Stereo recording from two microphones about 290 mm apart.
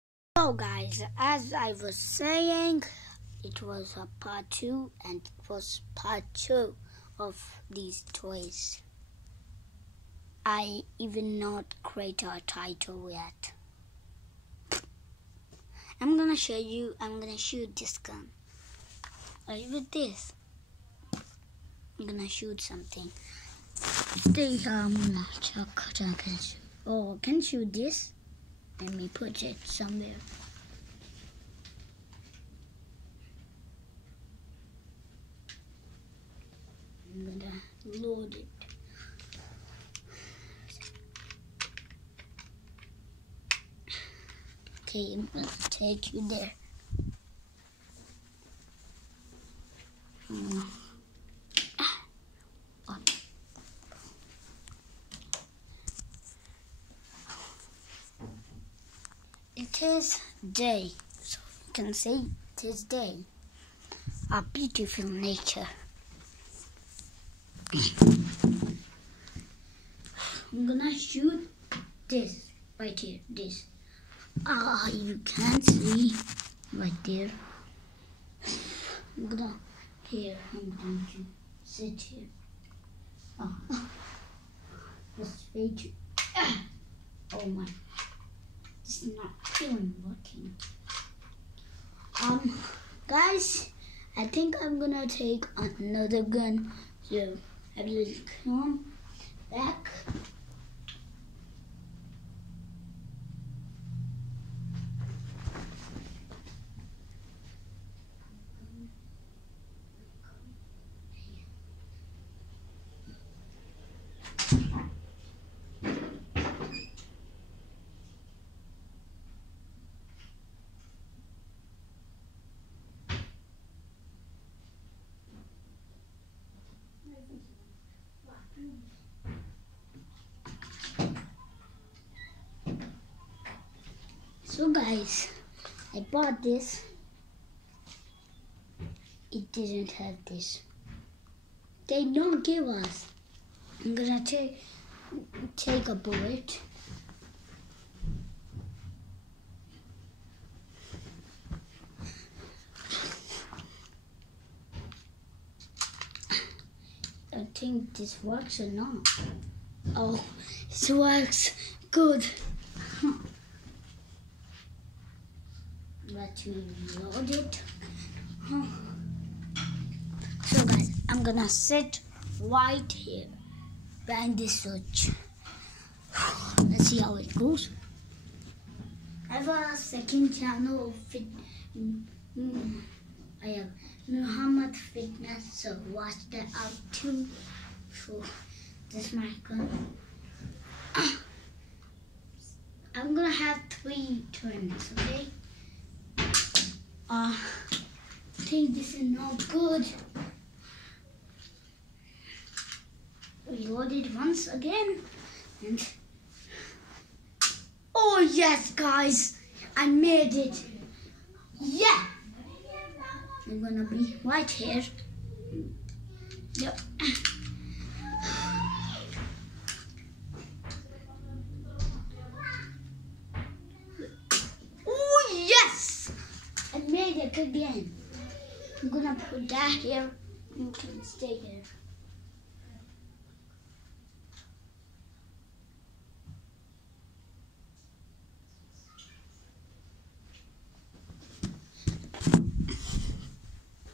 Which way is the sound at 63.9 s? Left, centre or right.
Centre.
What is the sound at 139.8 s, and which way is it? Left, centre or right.
Speech, right.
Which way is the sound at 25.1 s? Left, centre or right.
Centre.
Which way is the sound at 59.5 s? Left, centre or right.
Centre.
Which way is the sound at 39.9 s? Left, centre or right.
Centre.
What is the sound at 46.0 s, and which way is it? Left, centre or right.
A woman's voice, centre.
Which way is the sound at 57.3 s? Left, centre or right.
Centre.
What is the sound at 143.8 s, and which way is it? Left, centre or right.
Speech, right.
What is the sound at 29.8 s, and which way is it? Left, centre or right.
Speech, right.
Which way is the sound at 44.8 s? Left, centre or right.
Centre.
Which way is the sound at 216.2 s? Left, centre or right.
Centre.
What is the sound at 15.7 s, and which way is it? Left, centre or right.
Speech, centre.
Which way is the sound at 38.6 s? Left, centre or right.
Centre.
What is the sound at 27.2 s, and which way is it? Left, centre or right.
Speech, centre.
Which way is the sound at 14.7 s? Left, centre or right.
Centre.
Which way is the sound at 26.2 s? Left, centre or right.
Centre.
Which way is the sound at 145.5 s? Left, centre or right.
Centre.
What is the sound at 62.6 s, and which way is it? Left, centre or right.
A woman's voice, centre.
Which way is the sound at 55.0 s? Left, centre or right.
Right.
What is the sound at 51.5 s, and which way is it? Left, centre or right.
Finger snapping, centre.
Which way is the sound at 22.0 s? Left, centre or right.
Centre.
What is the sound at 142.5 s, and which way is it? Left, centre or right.
Speech, right.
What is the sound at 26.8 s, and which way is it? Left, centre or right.
Speech, right.